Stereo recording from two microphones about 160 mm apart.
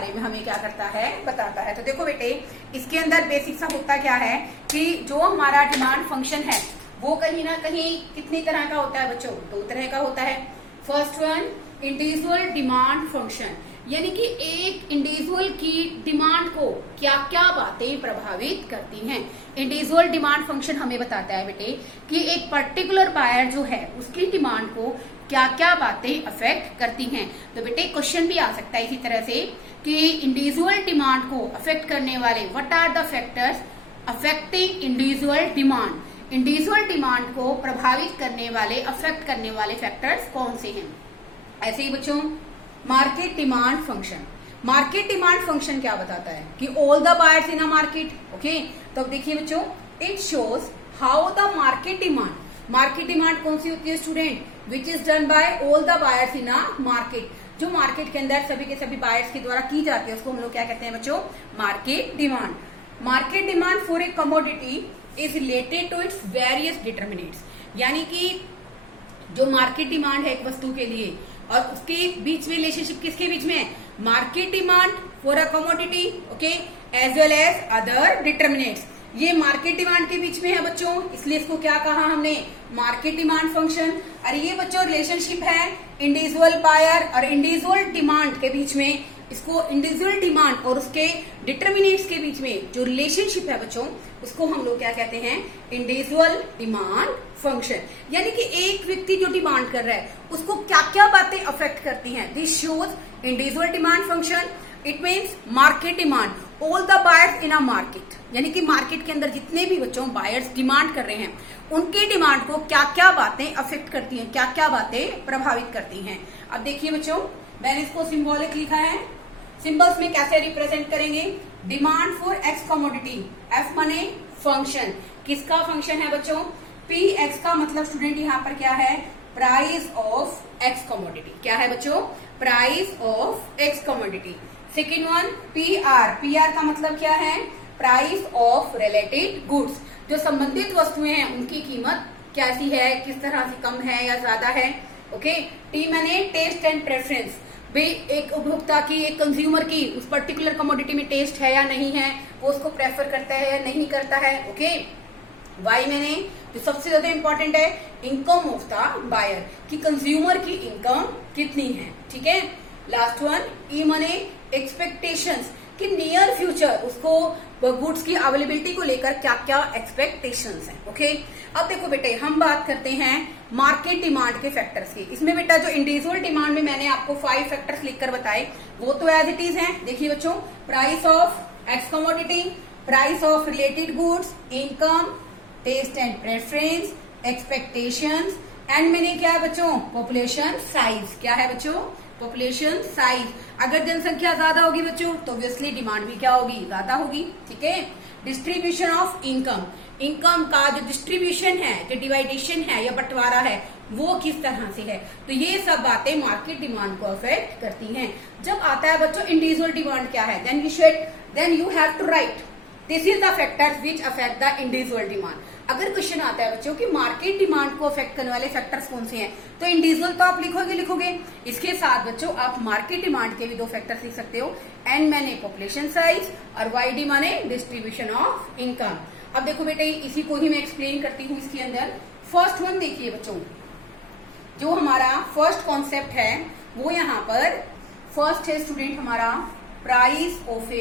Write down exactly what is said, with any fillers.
में हमें क्या करता है, बताता है। तो देखो बेटे, इसके अंदर बेसिक सा होता क्या है कि जो हमारा डिमांड फंक्शन है वो कहीं ना कहीं कितनी तरह का होता है बच्चों, दो तरह का होता है। First one individual demand function, यानी कि एक इंडिविजुअल की डिमांड को क्या क्या बातें प्रभावित करती हैं। इंडिविजुअल डिमांड फंक्शन हमें बताता है बेटे कि एक पर्टिकुलर बायर जो है उसकी डिमांड को क्या क्या बातें अफेक्ट करती हैं। तो बेटे क्वेश्चन भी आ सकता है इसी तरह से कि इंडिविजुअल डिमांड को अफेक्ट करने वाले what are the factors affecting individual demand. Individual demand को प्रभावित करने वाले, अफेक्ट करने वाले फैक्टर्स कौन से हैं। ऐसे ही बच्चों market demand function, market demand function क्या बताता है कि all the buyers in a market. Okay, तो देखिए बच्चों, it shows how the market demand, market demand कौन सी होती है student, which is done by all the buyers in a market. जो मार्केट के अंदर सभी के सभी बायर्स के द्वारा की जाती है उसको हम लोग क्या कहते हैं बच्चों, market demand. Market demand for a commodity is related to its various determinants, यानी कि जो मार्केट डिमांड है एक वस्तु के लिए और उसके बीच में रिलेशनशिप किसके बीच में है, market demand for a commodity, okay, as well as other determinants. ये मार्केट डिमांड के बीच में है बच्चों, इसलिए इसको क्या कहा हमने, मार्केट डिमांड फंक्शन। और ये बच्चों रिलेशनशिप है इंडिविजुअल बायर और इंडिविजुअल डिमांड के बीच में, इसको इंडिविजुअल डिमांड और उसके डिटर्मिनेंट्स के बीच में जो रिलेशनशिप है बच्चों उसको हम लोग क्या कहते हैं, इंडिविजुअल डिमांड फंक्शन। यानी कि एक व्यक्ति जो डिमांड कर रहा है उसको क्या क्या बातें अफेक्ट करती हैं, this shows individual demand function. It means market demand, all the buyers in a market, यानी कि मार्केट के अंदर जितने भी बच्चों बायर्स डिमांड कर रहे हैं उनकी डिमांड को क्या क्या बातें अफेक्ट करती हैं, क्या क्या बातें प्रभावित करती हैं। अब देखिए बच्चों, मैंने इसको सिंबॉलिक लिखा है, सिंबल्स में कैसे रिप्रेजेंट करेंगे, demand for x commodity, F माने फंक्शन, किसका फंक्शन है बच्चों, पी एक्स का मतलब स्टूडेंट यहाँ पर क्या है, प्राइस ऑफ एक्स कमोडिटी। क्या है बच्चों, price of x commodity. Second one P R, P R का मतलब क्या है, प्राइस ऑफ रिलेटेड गुड्स, जो संबंधित वस्तुएं हैं उनकी कीमत कैसी है, किस तरह से कम है या ज्यादा है। ओके, टी मैंने टेस्ट एंड प्रेफरेंस, भाई एक उपभोक्ता की, एक कंज्यूमर की उस पर्टिकुलर कमोडिटी में टेस्ट है या नहीं है, वो उसको प्रेफर करता है या नहीं करता है। ओके, वाई मैंने जो सबसे ज्यादा इंपॉर्टेंट है, इनकम ऑफ द बायर, कि कंज्यूमर की इनकम कितनी है। ठीक है, लास्ट वन ई मने एक्सपेक्टेशंस, कि नियर फ्यूचर उसको गुड्स की अवेलेबिलिटी को लेकर क्या क्या एक्सपेक्टेशंस हैं। ओके, अब देखो बेटे हम बात करते हैं मार्केट डिमांड के फैक्टर्स की। इसमें बेटा जो इंडिविजुअल डिमांड में मैंने आपको फाइव फैक्टर्स लिखकर बताए वो तो एज इट इज हैं। देखिए बच्चों, price of x commodity, price of related goods, income, test and preference, expectations, and मैंने क्या है बच्चों, पॉपुलेशन साइज। क्या है बच्चों, पॉपुलेशन साइज। अगर जनसंख्या ज्यादा होगी बच्चों तो ऑब्वियसली डिमांड भी क्या होगी, ज्यादा होगी। ठीक है, डिस्ट्रीब्यूशन ऑफ इनकम, इनकम का जो डिस्ट्रीब्यूशन है, जो डिवाइडेशन है या बंटवारा है वो किस तरह से है। तो ये सब बातें मार्केट डिमांड को अफेक्ट करती हैं। जब आता है बच्चों इंडिविजुअल डिमांड क्या है, then you should then you have to right this is the factors which affect the individual demand. अगर क्वेश्चन आता है बच्चों कि मार्केट डिमांड को अफेक्ट करने वाले फैक्टर्स कौन से हैं, तो इंडिविजुअल तो आप लिखोगे लिखोगे इसके साथ बच्चों आप मार्केट डिमांड के भी दो फैक्टर्स लिख सकते हो, एन मैंने पॉपुलेशन साइज और वाई डी माने डिस्ट्रीब्यूशन ऑफ इनकम। अब देखो बेटे इसी को ही मैं एक्सप्लेन करती हूँ इसके अंदर। फर्स्ट वन देखिए बच्चों, जो हमारा फर्स्ट कॉन्सेप्ट है वो यहाँ पर फर्स्ट है स्टूडेंट हमारा प्राइस ऑफ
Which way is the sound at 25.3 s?
5° right (ahead or behind).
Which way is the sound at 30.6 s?
Centre (ahead or behind).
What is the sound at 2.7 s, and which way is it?
A woman's voice, centre (ahead or behind).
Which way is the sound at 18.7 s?
Centre (ahead or behind).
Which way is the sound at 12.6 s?
45° right (ahead or behind).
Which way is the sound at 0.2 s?
15° right (ahead or behind).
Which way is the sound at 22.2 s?
5° left (ahead or behind).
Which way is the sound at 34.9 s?
5° right (ahead or behind).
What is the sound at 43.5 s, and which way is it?
A woman's voice, 30° right (ahead or behind).